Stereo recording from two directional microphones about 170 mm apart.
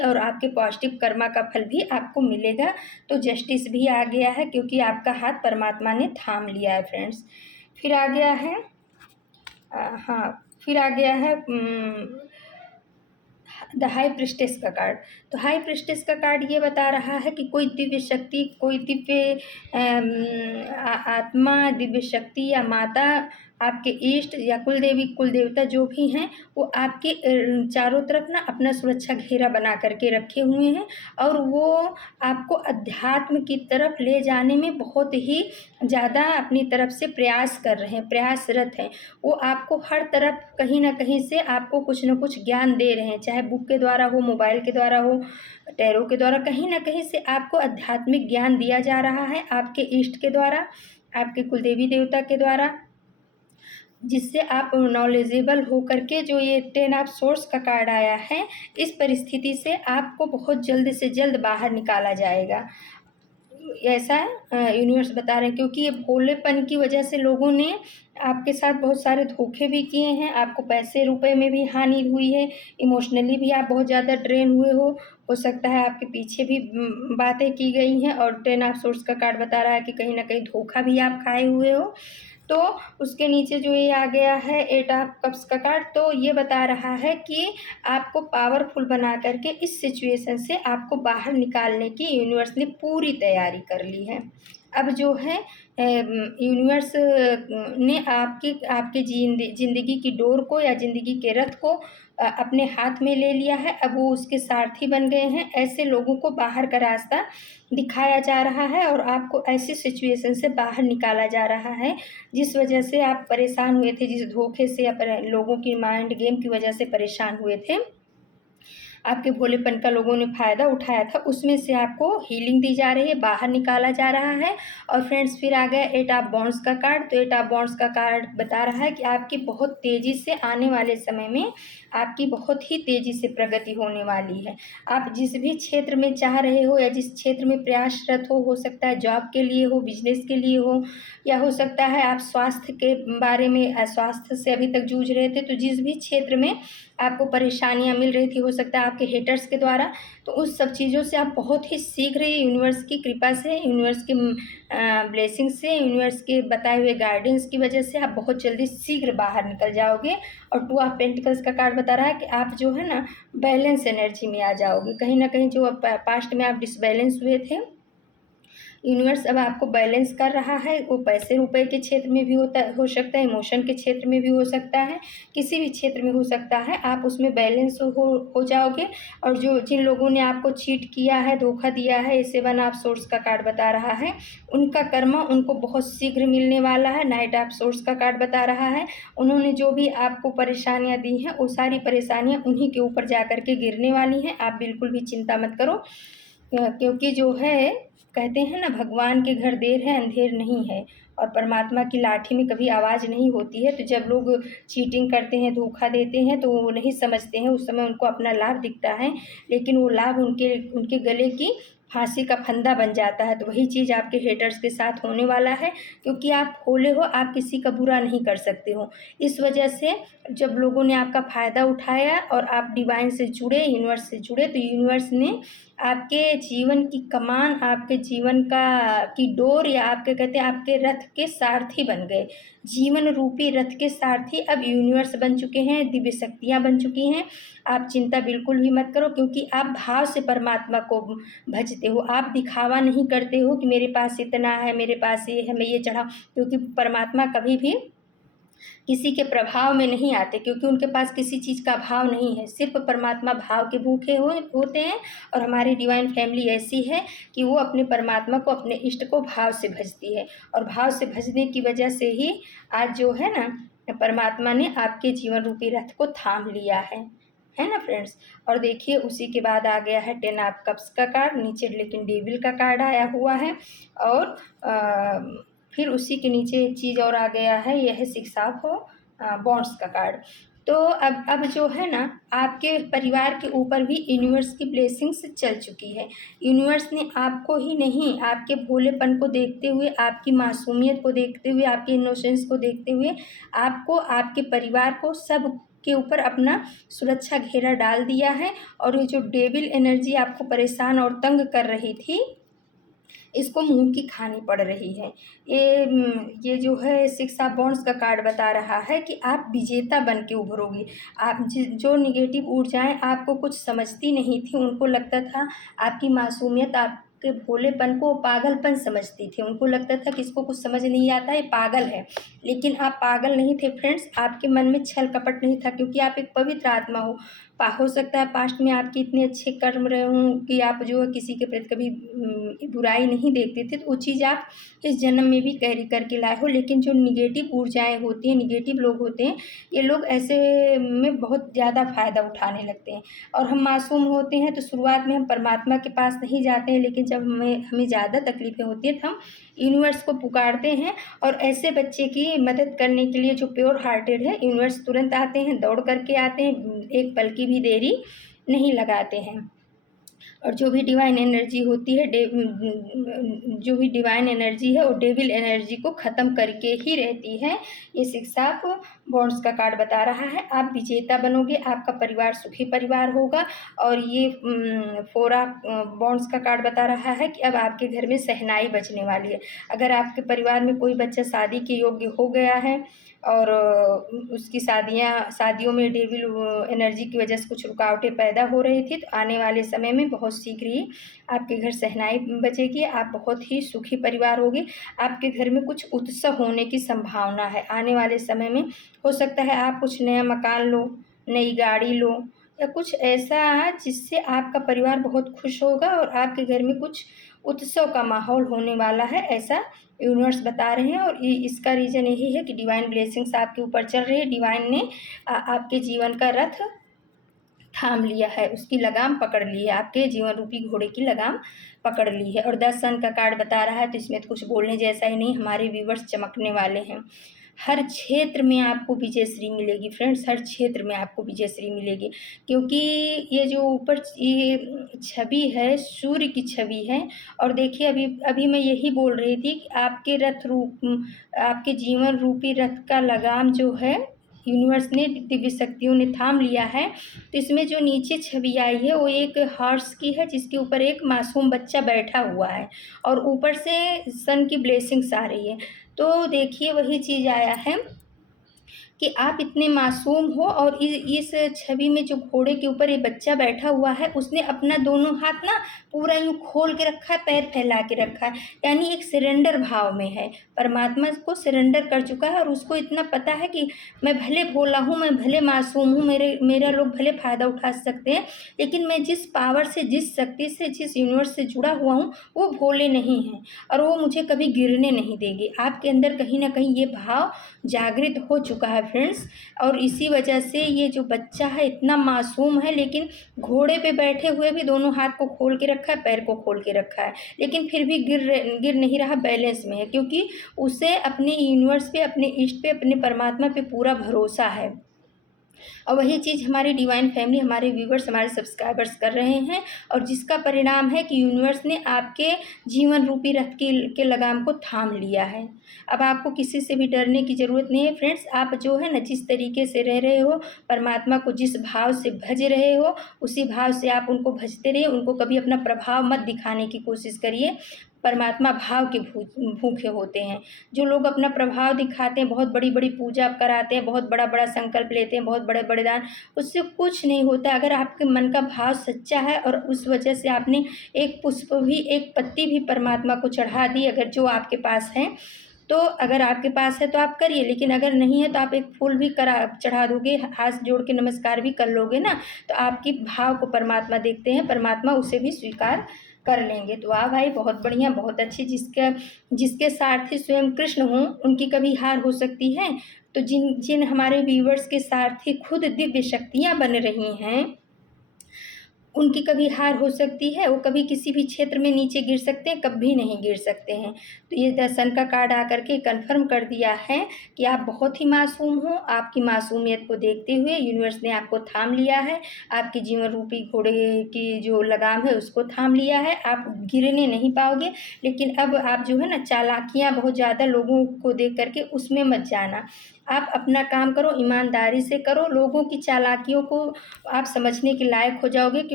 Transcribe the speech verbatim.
और आपके पॉजिटिव कर्मा का फल भी आपको मिलेगा। तो जस्टिस भी आ गया है क्योंकि आपका हाथ परमात्मा ने थाम लिया है फ्रेंड्स। फिर आ गया है आ, हाँ फिर आ गया है द हाई प्रिस्टेस का कार्ड। तो हाई प्रिस्टेस का कार्ड ये बता रहा है कि कोई दिव्य शक्ति, कोई दिव्य आत्मा, दिव्य शक्ति या माता, आपके इष्ट या कुलदेवी कुलदेवता जो भी हैं वो आपके चारों तरफ ना अपना सुरक्षा घेरा बना करके रखे हुए हैं और वो आपको अध्यात्म की तरफ ले जाने में बहुत ही ज़्यादा अपनी तरफ से प्रयास कर रहे हैं, प्रयासरत हैं। वो आपको हर तरफ कहीं ना कहीं से आपको कुछ न कुछ ज्ञान दे रहे हैं, चाहे बुक के द्वारा हो, मोबाइल के द्वारा हो, टैरो के द्वारा, कहीं ना कहीं से आपको आध्यात्मिक ज्ञान दिया जा रहा है आपके इष्ट के द्वारा, आपके कुलदेवी देवता के द्वारा, जिससे आप नॉलेजेबल होकर के जो ये टेन ऑफ सोर्स का कार्ड आया है, इस परिस्थिति से आपको बहुत जल्द से जल्द बाहर निकाला जाएगा, ऐसा यूनिवर्स बता रहे हैं। क्योंकि ये भोलेपन की वजह से लोगों ने आपके साथ बहुत सारे धोखे भी किए हैं, आपको पैसे रुपए में भी हानि हुई है, इमोशनली भी आप बहुत ज़्यादा ड्रेन हुए हो हो सकता है आपके पीछे भी बातें की गई हैं। और टेन ऑफ सोर्स का कार्ड बता रहा है कि कहीं ना कहीं धोखा भी आप खाए हुए हो। तो उसके नीचे जो ये आ गया है एट ऑफ कप्स का कार्ड, तो ये बता रहा है कि आपको पावरफुल बना करके इस सिचुएशन से आपको बाहर निकालने की यूनिवर्स ने पूरी तैयारी कर ली है। अब जो है यूनिवर्स ने आपकी आपके ज़िंदगी की डोर को या ज़िंदगी के रथ को अपने हाथ में ले लिया है। अब वो उसके सारथी बन गए हैं। ऐसे लोगों को बाहर का रास्ता दिखाया जा रहा है और आपको ऐसी सिचुएशन से बाहर निकाला जा रहा है जिस वजह से आप परेशान हुए थे, जिस धोखे से या लोगों की माइंड गेम की वजह से परेशान हुए थे, आपके भोलेपन का लोगों ने फ़ायदा उठाया था, उसमें से आपको हीलिंग दी जा रही है, बाहर निकाला जा रहा है। और फ्रेंड्स फिर आ गया एट ऑफ बॉन्ड्स का कार्ड। तो एट ऑफ बॉन्ड्स का कार्ड बता रहा है कि आपकी बहुत तेज़ी से आने वाले समय में आपकी बहुत ही तेज़ी से प्रगति होने वाली है। आप जिस भी क्षेत्र में चाह रहे हो या जिस क्षेत्र में प्रयासरत हो हो सकता है जॉब के लिए हो, बिजनेस के लिए हो, या हो सकता है आप स्वास्थ्य के बारे में, स्वास्थ्य से अभी तक जूझ रहे थे, तो जिस भी क्षेत्र में आपको परेशानियां मिल रही थी, हो सकता है आपके हेटर्स के द्वारा, तो उस सब चीज़ों से आप बहुत ही शीघ्र यूनिवर्स की कृपा से, यूनिवर्स के ब्लेसिंग से, यूनिवर्स के बताए हुए गाइडेंस की वजह से आप बहुत जल्दी शीघ्र बाहर निकल जाओगे। और टू ऑफ पेंटिकल्स का कार्ड बता रहा है कि आप जो है ना बैलेंस एनर्जी में आ जाओगे। कहीं ना कहीं जो पास्ट में आप डिसबैलेंस हुए थे यूनिवर्स अब आपको बैलेंस कर रहा है। वो पैसे रुपए के क्षेत्र में भी होता हो सकता है, इमोशन के क्षेत्र में भी हो सकता है, किसी भी क्षेत्र में हो सकता है। आप उसमें बैलेंस हो हो जाओगे। और जो जिन लोगों ने आपको चीट किया है, धोखा दिया है, इसे वन ऑफ सोर्स का कार्ड बता रहा है, उनका कर्मा उनको बहुत शीघ्र मिलने वाला है। नाइट ऑफ सोर्स का कार्ड बता रहा है, उन्होंने जो भी आपको परेशानियाँ दी हैं वो सारी परेशानियाँ उन्हीं के ऊपर जा कर के गिरने वाली हैं। आप बिल्कुल भी चिंता मत करो, क्योंकि जो है कहते हैं ना, भगवान के घर देर है अंधेर नहीं है, और परमात्मा की लाठी में कभी आवाज़ नहीं होती है। तो जब लोग चीटिंग करते हैं, धोखा देते हैं, तो वो नहीं समझते हैं, उस समय उनको अपना लाभ दिखता है, लेकिन वो लाभ उनके उनके गले की फांसी का फंदा बन जाता है। तो वही चीज़ आपके हेटर्स के साथ होने वाला है, क्योंकि आप भोले हो, आप किसी का बुरा नहीं कर सकते हो। इस वजह से जब लोगों ने आपका फ़ायदा उठाया और आप डिवाइन से जुड़े, यूनिवर्स से जुड़े, तो यूनिवर्स ने आपके जीवन की कमान, आपके जीवन का की डोर, या आपके कहते हैं आपके रथ के सारथी बन गए। जीवन रूपी रथ के सारथी अब यूनिवर्स बन चुके हैं, दिव्य शक्तियाँ बन चुकी हैं। आप चिंता बिल्कुल भी मत करो, क्योंकि आप भाव से परमात्मा को भजते हो। आप दिखावा नहीं करते हो कि मेरे पास इतना है, मेरे पास ये है, मैं ये चढ़ाऊँ, क्योंकि परमात्मा कभी भी किसी के प्रभाव में नहीं आते, क्योंकि उनके पास किसी चीज़ का भाव नहीं है। सिर्फ परमात्मा भाव के भूखे हो होते हैं। और हमारी डिवाइन फैमिली ऐसी है कि वो अपने परमात्मा को, अपने इष्ट को भाव से भजती है, और भाव से भजने की वजह से ही आज जो है ना, परमात्मा ने आपके जीवन रूपी रथ को थाम लिया है, है ना फ्रेंड्स। और देखिए उसी के बाद आ गया है टेन ऑफ कप्स का कार्ड, नीचे लेकिन डेविल का कार्ड आया हुआ है, और आ, फिर उसी के नीचे एक चीज़ और आ गया है, यह है सिक्स ऑफ वॉन्ड्स का कार्ड। तो अब अब जो है ना, आपके परिवार के ऊपर भी यूनिवर्स की ब्लेसिंग्स चल चुकी है। यूनिवर्स ने आपको ही नहीं, आपके भोलेपन को देखते हुए, आपकी मासूमियत को देखते हुए, आपके इनोसेंस को देखते हुए, आपको, आपके परिवार को, सब के ऊपर अपना सुरक्षा घेरा डाल दिया है। और ये जो डेविल एनर्जी आपको परेशान और तंग कर रही थी, इसको मुंह की खानी पड़ रही है। ये ये जो है सिक्स ऑफ वॉन्ड्स का कार्ड बता रहा है कि आप विजेता बन के उभरोगे। आप जो निगेटिव ऊर्जाएं आपको कुछ समझती नहीं थी, उनको लगता था आपकी मासूमियत, आपके भोलेपन को पागलपन समझती थी, उनको लगता था कि इसको कुछ समझ नहीं आता, ये पागल है। लेकिन आप पागल नहीं थे फ्रेंड्स, आपके मन में छल कपट नहीं था, क्योंकि आप एक पवित्र आत्मा हो। हो सकता है पास्ट में आपके इतने अच्छे कर्म रहे हों कि आप जो है किसी के प्रति कभी बुराई नहीं देखते थे, तो वो चीज़ आप इस जन्म में भी कैरी करके लाए हो। लेकिन जो निगेटिव ऊर्जाएं होती हैं, निगेटिव लोग होते हैं, ये लोग ऐसे में बहुत ज़्यादा फ़ायदा उठाने लगते हैं। और हम मासूम होते हैं तो शुरुआत में हम परमात्मा के पास नहीं जाते हैं, लेकिन जब हमें हमें ज़्यादा तकलीफ़ें होती हैं तो हम यूनिवर्स को पुकारते हैं, और ऐसे बच्चे की मदद करने के लिए जो प्योर हार्टेड है, यूनिवर्स तुरंत आते हैं, दौड़ करके आते हैं, एक पल की भी देरी नहीं लगाते हैं। और जो भी डिवाइन एनर्जी होती है, जो भी डिवाइन एनर्जी है वो डेविल एनर्जी को ख़त्म करके ही रहती है। ये सिक्स ऑफ वॉन्ड्स का कार्ड बता रहा है। आप विजेता बनोगे, आपका परिवार सुखी परिवार होगा। और ये फोर ऑफ वॉन्ड्स का कार्ड बता रहा है कि अब आपके घर में शहनाई बजने वाली है। अगर आपके परिवार में कोई बच्चा शादी के योग्य हो गया है और उसकी शादियां शादियों में डेविल एनर्जी की वजह से कुछ रुकावटें पैदा हो रही थी, तो आने वाले समय में बहुत शीघ्र ही आपके घर शहनाई बजेगी। आप बहुत ही सुखी परिवार होगे। आपके घर में कुछ उत्सव होने की संभावना है आने वाले समय में। हो सकता है आप कुछ नया मकान लो, नई गाड़ी लो, या कुछ ऐसा जिससे आपका परिवार बहुत खुश होगा और आपके घर में कुछ उत्सव का माहौल होने वाला है, ऐसा यूनिवर्स बता रहे हैं। और इसका रीज़न यही है कि डिवाइन ब्लेसिंग्स आपके ऊपर चल रही है। डिवाइन ने आपके जीवन का रथ थाम लिया है, उसकी लगाम पकड़ ली है, आपके जीवन रूपी घोड़े की लगाम पकड़ ली है। और द सन का कार्ड बता रहा है, तो इसमें तो कुछ बोलने जैसा ही नहीं, हमारे व्यूवर्स चमकने वाले हैं। हर क्षेत्र में आपको विजयश्री मिलेगी फ्रेंड्स, हर क्षेत्र में आपको विजयश्री मिलेगी, क्योंकि ये जो ऊपर ये छवि है सूर्य की छवि है। और देखिए अभी अभी मैं यही बोल रही थी कि आपके रथ रूप आपके जीवन रूपी रथ का लगाम जो है यूनिवर्स ने, दिव्य शक्तियों ने थाम लिया है। तो इसमें जो नीचे छवि आई है वो एक हॉर्स की है, जिसके ऊपर एक मासूम बच्चा बैठा हुआ है और ऊपर से सन की ब्लेसिंग्स आ रही है। तो देखिए वही चीज़ आया है कि आप इतने मासूम हो, और इस छवि में जो घोड़े के ऊपर ये बच्चा बैठा हुआ है, उसने अपना दोनों हाथ ना पूरा यूँ खोल के रखा है, पैर फैला के रखा है, यानी एक सरेंडर भाव में है, परमात्मा को सरेंडर कर चुका है। और उसको इतना पता है कि मैं भले भोला हूँ, मैं भले मासूम हूँ, मेरे मेरा लोग भले फ़ायदा उठा सकते हैं, लेकिन मैं जिस पावर से, जिस शक्ति से, जिस यूनिवर्स से जुड़ा हुआ हूँ वो भोले नहीं हैं, और वो मुझे कभी गिरने नहीं देंगे। आपके अंदर कहीं ना कहीं ये भाव जागृत हो चुका है फ्रेंड्स, और इसी वजह से ये जो बच्चा है इतना मासूम है, लेकिन घोड़े पे बैठे हुए भी दोनों हाथ को खोल के रखा है, पैर को खोल के रखा है, लेकिन फिर भी गिर गिर नहीं रहा, बैलेंस में है, क्योंकि उसे अपने यूनिवर्स पे, अपने इष्ट पे, अपने परमात्मा पे पूरा भरोसा है। और वही चीज़ हमारी डिवाइन फैमिली, हमारे व्यूवर्स, हमारे सब्सक्राइबर्स कर रहे हैं, और जिसका परिणाम है कि यूनिवर्स ने आपके जीवन रूपी रथ के, के लगाम को थाम लिया है। अब आपको किसी से भी डरने की ज़रूरत नहीं है फ्रेंड्स। आप जो है ना, जिस तरीके से रह रहे हो, परमात्मा को जिस भाव से भज रहे हो, उसी भाव से आप उनको भजते रहिए। उनको कभी अपना प्रभाव मत दिखाने की कोशिश करिए। परमात्मा भाव के भूखे होते हैं। जो लोग अपना प्रभाव दिखाते हैं, बहुत बड़ी बड़ी पूजा कराते हैं, बहुत बड़ा बड़ा संकल्प लेते हैं, बहुत बड़े बड़े दान, उससे कुछ नहीं होता। अगर आपके मन का भाव सच्चा है और उस वजह से आपने एक पुष्प भी, एक पत्ती भी परमात्मा को चढ़ा दी, अगर जो आपके पास है तो, अगर आपके पास है तो आप करिए, लेकिन अगर नहीं है तो आप एक फूल भी करा चढ़ा दोगे, हाथ जोड़ के नमस्कार भी कर लोगे ना, तो आपकी भाव को परमात्मा देखते हैं, परमात्मा उसे भी स्वीकार कर लेंगे। तो वाह भाई, बहुत बढ़िया, बहुत अच्छी। जिसका जिसके सारथी स्वयं कृष्ण हों, उनकी कभी हार हो सकती है? तो जिन जिन हमारे व्यूवर्स के सारथी खुद दिव्य शक्तियाँ बन रही हैं, उनकी कभी हार हो सकती है? वो कभी किसी भी क्षेत्र में नीचे गिर सकते हैं? कभी नहीं गिर सकते हैं। तो ये द सन का कार्ड आकर के कंफर्म कर दिया है कि आप बहुत ही मासूम हो। आपकी मासूमियत को देखते हुए यूनिवर्स ने आपको थाम लिया है, आपके जीवन रूपी घोड़े की जो लगाम है उसको थाम लिया है। आप गिरने नहीं पाओगे, लेकिन अब आप जो है ना, चालाकियाँ बहुत ज़्यादा लोगों को देख करके उसमें मत जाना। आप अपना काम करो, ईमानदारी से करो, लोगों की चालाकियों को आप समझने के लायक हो जाओगे।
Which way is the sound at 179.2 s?
50° left (ahead or behind).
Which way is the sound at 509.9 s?
45° left (ahead or behind).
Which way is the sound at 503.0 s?
45° left (ahead or behind).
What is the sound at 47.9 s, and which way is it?
Speech, 50° left (ahead or behind).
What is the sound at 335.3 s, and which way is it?
Speech, 55° left (ahead or behind).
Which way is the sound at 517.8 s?
45° left (ahead or behind).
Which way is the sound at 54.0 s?
50° left (ahead or behind).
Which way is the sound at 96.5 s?
50° left (ahead or behind).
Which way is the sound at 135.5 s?
50° left (ahead or behind).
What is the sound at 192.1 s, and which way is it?
A woman's voice, 50° left (ahead or behind).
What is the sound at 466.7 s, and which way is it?
A woman's voice, 50° left (ahead or behind).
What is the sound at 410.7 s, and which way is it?
A woman's voice, 55° left (ahead or behind).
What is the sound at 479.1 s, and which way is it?
A woman's voice, 45° left (ahead or behind).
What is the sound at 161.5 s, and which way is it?
A woman's voice, 55° left (ahead or behind).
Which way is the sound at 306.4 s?
60° left (ahead or behind).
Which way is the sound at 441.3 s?
50° left (ahead or behind).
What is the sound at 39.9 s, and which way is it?
Speech, 50° left (ahead or behind).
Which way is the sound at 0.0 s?
50° left (ahead or behind).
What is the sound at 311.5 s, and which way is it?
A woman's voice, 60° left (ahead or behind).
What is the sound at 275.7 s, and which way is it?
A woman's voice, 55° left (ahead or behind).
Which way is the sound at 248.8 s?
50° left (ahead or behind).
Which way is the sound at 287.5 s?
60° left (ahead or behind).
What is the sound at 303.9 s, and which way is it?
A woman's voice, 65° left (ahead or behind).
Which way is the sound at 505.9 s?
45° left (ahead or behind).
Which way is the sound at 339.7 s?
55° left (ahead or behind).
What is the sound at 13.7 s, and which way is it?
A woman's voice, 55° left (ahead or behind).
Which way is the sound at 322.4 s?
55° left (ahead or behind).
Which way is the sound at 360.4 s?
45° left (ahead or behind).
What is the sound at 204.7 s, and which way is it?
A woman's voice, 55° left (ahead or behind).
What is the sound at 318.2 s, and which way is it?
A woman's voice, 50° left (ahead or behind).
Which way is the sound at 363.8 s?
45° left (ahead or behind).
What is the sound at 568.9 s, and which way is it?
A woman's voice, 45° left (ahead or behind).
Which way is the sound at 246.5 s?
45° left (ahead or behind).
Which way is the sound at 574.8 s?
50° left (ahead or behind).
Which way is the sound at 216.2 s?
50° left (ahead or behind).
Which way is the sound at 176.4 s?
55° left (ahead or behind).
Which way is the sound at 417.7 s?
45° left (ahead or behind).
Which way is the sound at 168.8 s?
45° left (ahead or behind).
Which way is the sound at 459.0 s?
45° left (ahead or behind).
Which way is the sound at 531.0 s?
45° left (ahead or behind).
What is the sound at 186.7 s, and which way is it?
A woman's voice, 55° left (ahead or behind).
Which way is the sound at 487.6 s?
45° left (ahead or behind).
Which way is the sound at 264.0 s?
50° left (ahead or behind).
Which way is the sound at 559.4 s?
45° left (ahead or behind).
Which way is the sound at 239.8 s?
50° left (ahead or behind).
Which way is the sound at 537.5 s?
45° left (ahead or behind).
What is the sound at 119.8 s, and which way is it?
Speech, 50° left (ahead or behind).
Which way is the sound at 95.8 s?
55° left (ahead or behind).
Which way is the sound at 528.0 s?
45° left (ahead or behind).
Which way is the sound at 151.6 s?
50° left (ahead or behind).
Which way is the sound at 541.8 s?
45° left (ahead or behind).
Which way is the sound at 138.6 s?
55° left (ahead or behind).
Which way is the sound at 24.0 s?
50° left (ahead or behind).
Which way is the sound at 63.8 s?
55° left (ahead or behind).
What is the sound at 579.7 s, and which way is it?
Speech, 50° left (ahead or behind).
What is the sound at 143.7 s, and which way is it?
A woman's voice, 50° left (ahead or behind).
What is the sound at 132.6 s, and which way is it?
A woman's voice, 55° left (ahead or behind).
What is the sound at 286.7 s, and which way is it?
A woman's voice, 60° left (ahead or behind).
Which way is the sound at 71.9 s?
50° left (ahead or behind).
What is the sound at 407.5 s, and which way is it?
A woman's voice, 55° left (ahead or behind).